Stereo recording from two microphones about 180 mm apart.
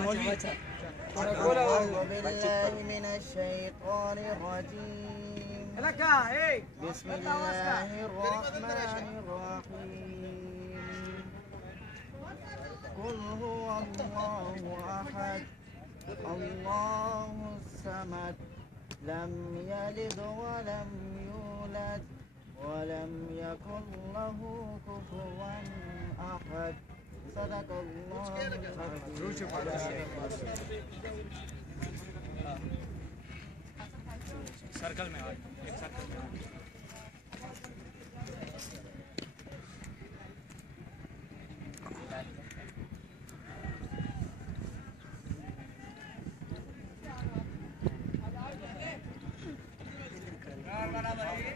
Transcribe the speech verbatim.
من الشيطان الرجيم بسم الله الرحمن الرحيم قل هو الله أحد الله الصمد لم يلد ولم يولد ولم يكن له كفوا أحد صدق الله सर्कल में एक सर्कल में बराबर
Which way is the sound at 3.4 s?
20° right (ahead or behind).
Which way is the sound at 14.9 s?
20° right (ahead or behind).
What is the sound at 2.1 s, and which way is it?
Speech, 15° right (ahead or behind).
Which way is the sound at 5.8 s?
25° left (ahead or behind).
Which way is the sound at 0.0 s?
15° left (ahead or behind).